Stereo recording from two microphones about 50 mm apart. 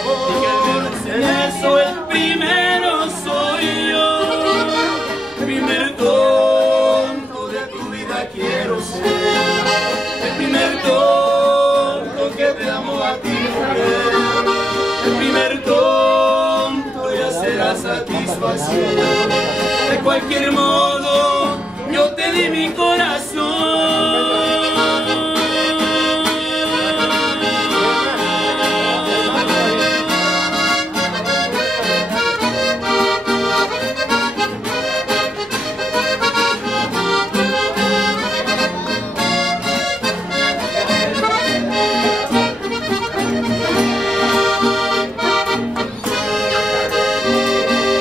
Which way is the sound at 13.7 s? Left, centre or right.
Centre.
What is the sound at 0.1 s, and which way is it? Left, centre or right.
Music, centre.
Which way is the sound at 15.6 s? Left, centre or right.
Centre.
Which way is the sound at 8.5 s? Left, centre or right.
Centre.